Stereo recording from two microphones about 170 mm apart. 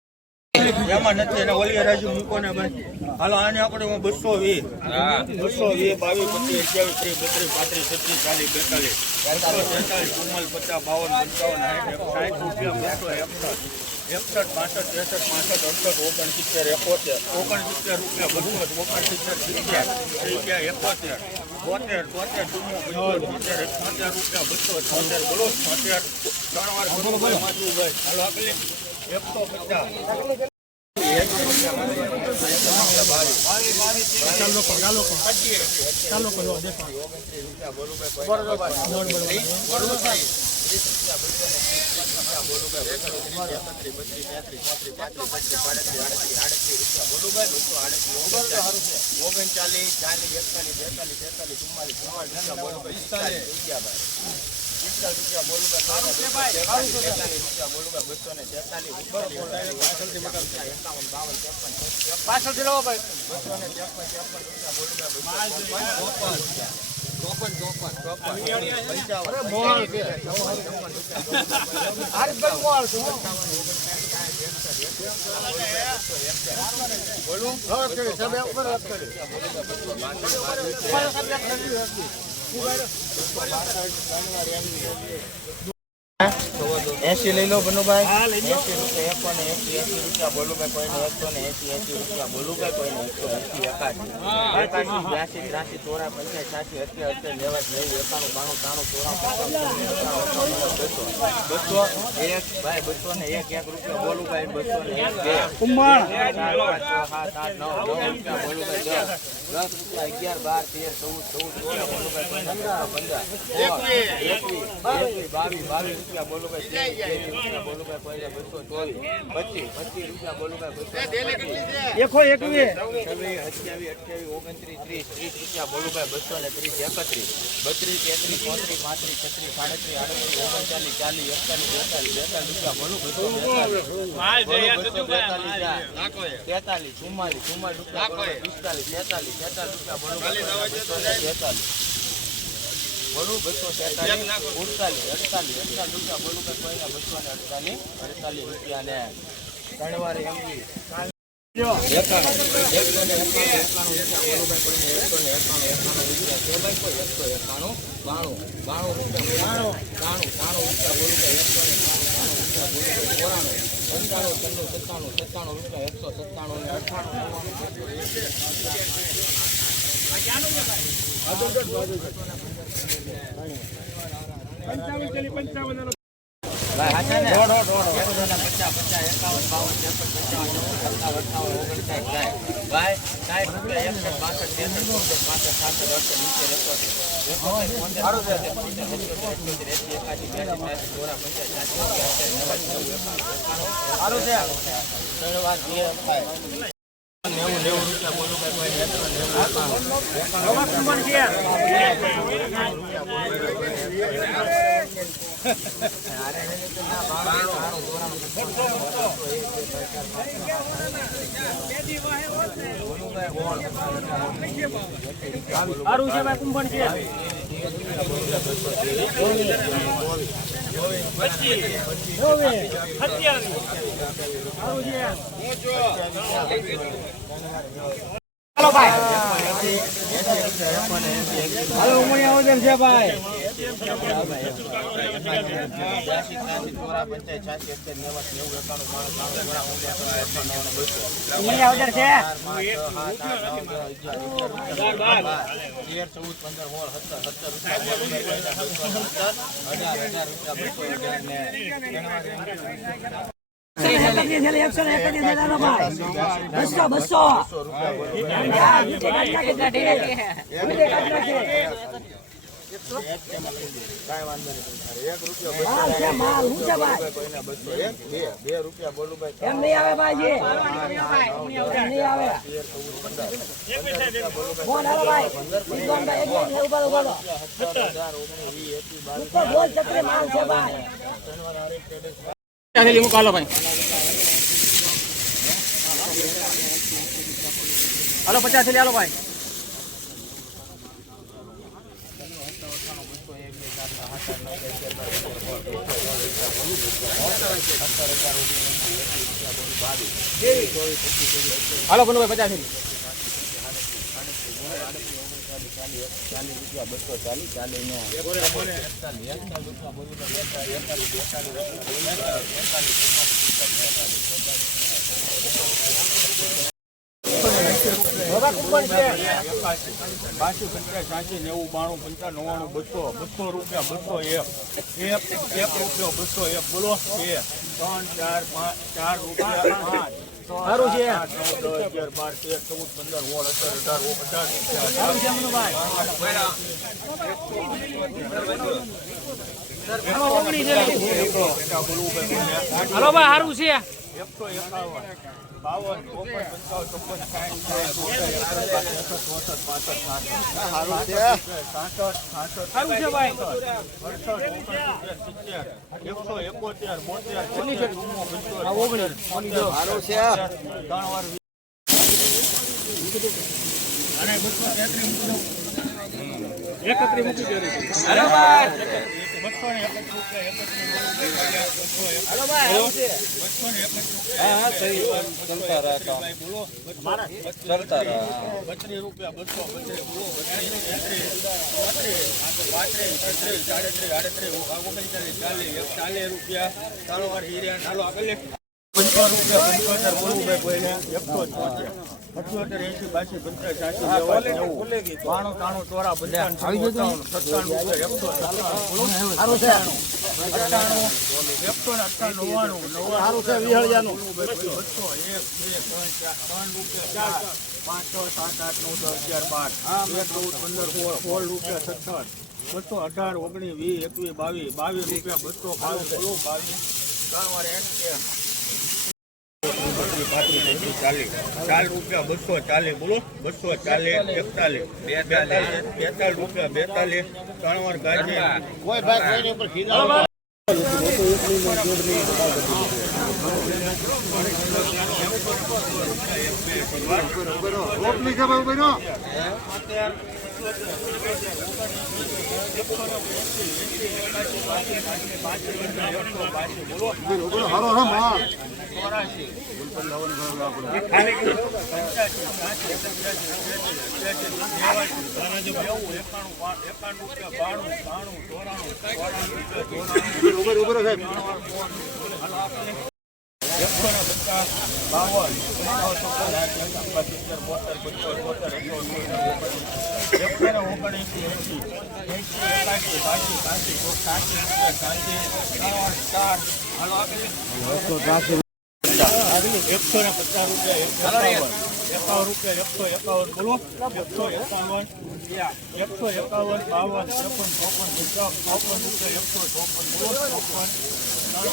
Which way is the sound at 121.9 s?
55° left (ahead or behind).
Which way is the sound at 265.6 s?
40° left (ahead or behind).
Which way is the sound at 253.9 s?
50° left (ahead or behind).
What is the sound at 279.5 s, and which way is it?
Speech, 40° left (ahead or behind).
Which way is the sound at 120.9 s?
5° left (ahead or behind).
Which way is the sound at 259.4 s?
60° left (ahead or behind).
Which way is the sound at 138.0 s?
Centre (ahead or behind).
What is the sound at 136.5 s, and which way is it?
Speech, 20° right (ahead or behind).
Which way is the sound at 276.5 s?
35° left (ahead or behind).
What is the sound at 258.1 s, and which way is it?
Speech, 30° left (ahead or behind).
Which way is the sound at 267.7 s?
20° left (ahead or behind).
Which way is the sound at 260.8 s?
40° left (ahead or behind).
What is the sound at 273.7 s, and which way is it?
Speech, 40° left (ahead or behind).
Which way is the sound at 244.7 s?
65° left (ahead or behind).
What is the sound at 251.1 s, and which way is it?
Speech, 55° left (ahead or behind).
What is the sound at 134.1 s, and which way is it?
A man's voice, 5° left (ahead or behind).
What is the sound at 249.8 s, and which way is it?
Speech, 30° left (ahead or behind).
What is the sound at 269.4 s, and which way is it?
A man's voice, 50° left (ahead or behind).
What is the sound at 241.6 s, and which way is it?
Speech, 10° right (ahead or behind).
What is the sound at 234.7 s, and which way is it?
Speech, 35° left (ahead or behind).